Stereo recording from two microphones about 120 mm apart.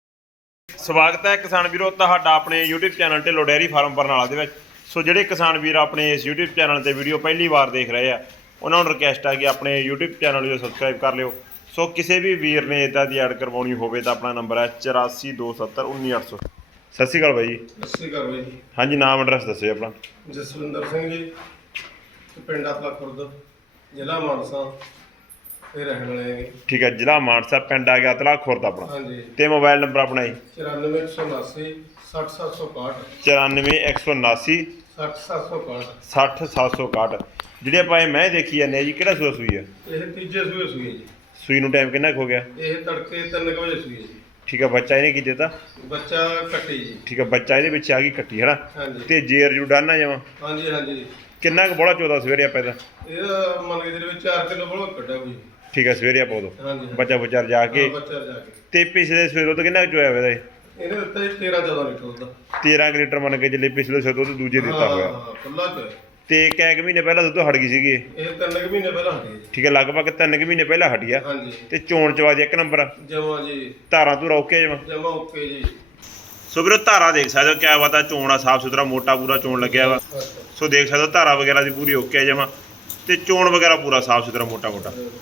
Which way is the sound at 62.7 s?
25° right (ahead or behind).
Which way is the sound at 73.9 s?
10° right (ahead or behind).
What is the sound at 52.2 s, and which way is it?
Speech, 30° right (ahead or behind).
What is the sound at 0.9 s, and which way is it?
Speech, centre (ahead or behind).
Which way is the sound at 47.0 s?
20° right (ahead or behind).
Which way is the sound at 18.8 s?
10° right (ahead or behind).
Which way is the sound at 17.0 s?
10° right (ahead or behind).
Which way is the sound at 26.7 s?
10° right (ahead or behind).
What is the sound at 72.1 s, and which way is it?
A man's voice, 30° right (ahead or behind).